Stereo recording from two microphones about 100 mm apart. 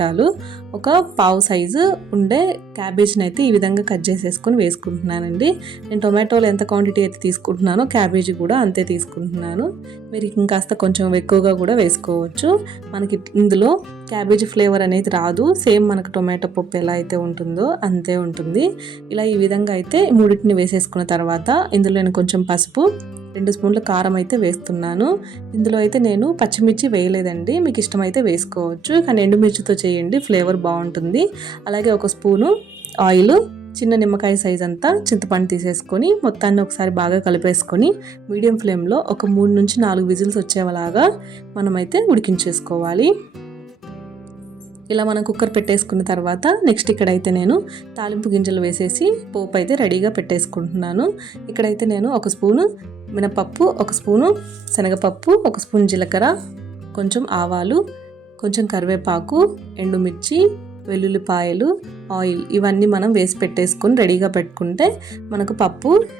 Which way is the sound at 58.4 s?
40° right (ahead or behind).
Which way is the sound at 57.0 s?
60° right (ahead or behind).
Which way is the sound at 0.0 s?
60° right (ahead or behind).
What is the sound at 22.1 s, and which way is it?
A woman's voice, 50° right (ahead or behind).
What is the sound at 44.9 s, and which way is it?
A woman's voice, 50° right (ahead or behind).